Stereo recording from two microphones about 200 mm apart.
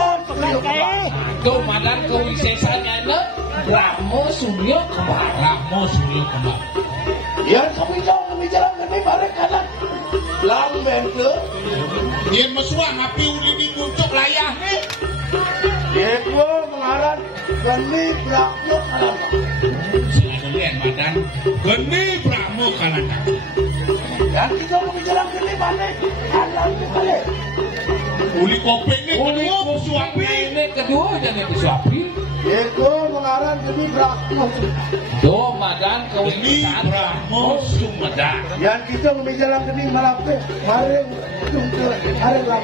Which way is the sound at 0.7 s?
10° left (ahead or behind).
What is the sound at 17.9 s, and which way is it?
Music, 20° right (ahead or behind).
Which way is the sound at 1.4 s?
25° left (ahead or behind).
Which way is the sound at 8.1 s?
25° left (ahead or behind).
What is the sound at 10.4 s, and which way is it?
Speech, 30° left (ahead or behind).